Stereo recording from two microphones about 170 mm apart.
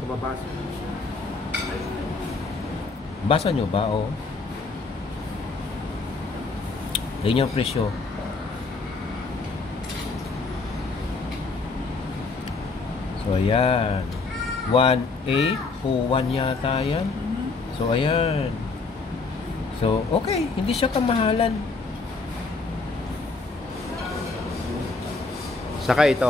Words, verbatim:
Mabasa. Basa nyo ba? O. Yun yung presyo. So, ayan. one eight o one yata yan. So, ayan. So, okay. Hindi siya kamahalan. Saka ito.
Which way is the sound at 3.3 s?
35° left (ahead or behind).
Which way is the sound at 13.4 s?
35° left (ahead or behind).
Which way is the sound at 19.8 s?
35° left (ahead or behind).